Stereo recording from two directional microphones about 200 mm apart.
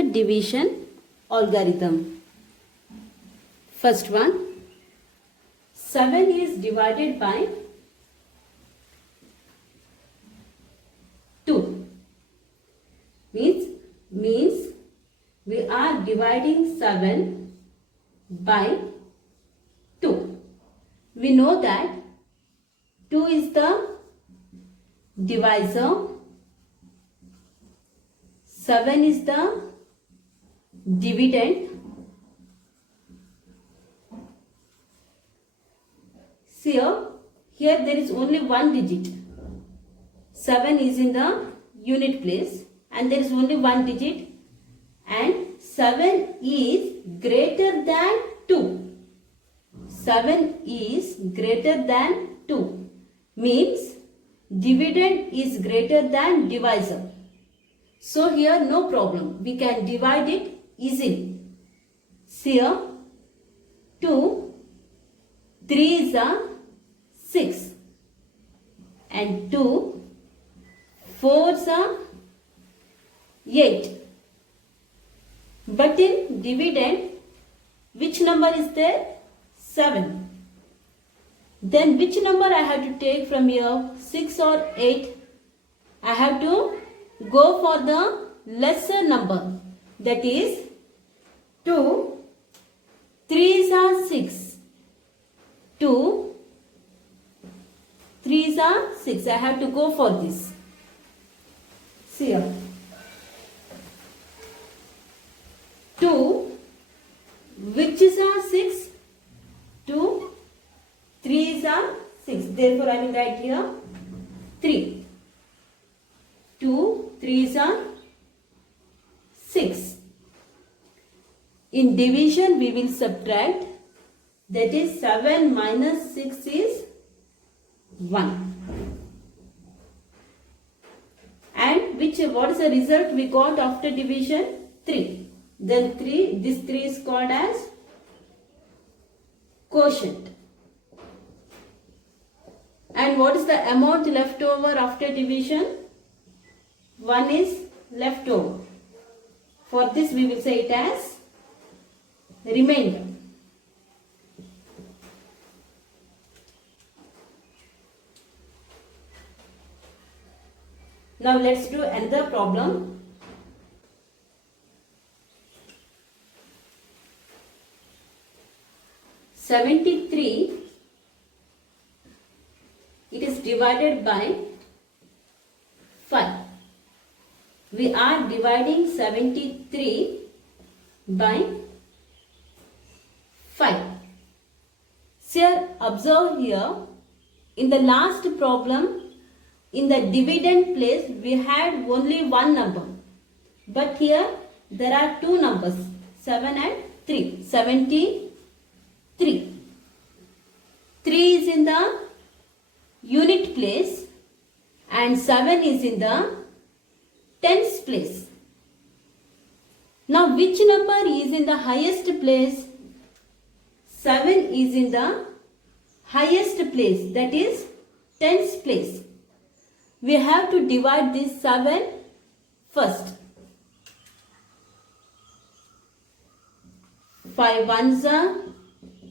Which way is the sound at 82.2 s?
30° left (ahead or behind).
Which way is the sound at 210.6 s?
25° left (ahead or behind).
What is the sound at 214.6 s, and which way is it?
A woman's voice, 40° left (ahead or behind).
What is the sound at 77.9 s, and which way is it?
A woman's voice, 30° left (ahead or behind).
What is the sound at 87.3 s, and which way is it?
A woman's voice, 30° left (ahead or behind).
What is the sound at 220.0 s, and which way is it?
Speech, 30° left (ahead or behind).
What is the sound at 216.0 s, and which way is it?
A woman's voice, 35° left (ahead or behind).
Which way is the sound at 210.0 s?
30° left (ahead or behind).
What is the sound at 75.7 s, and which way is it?
A woman's voice, 35° left (ahead or behind).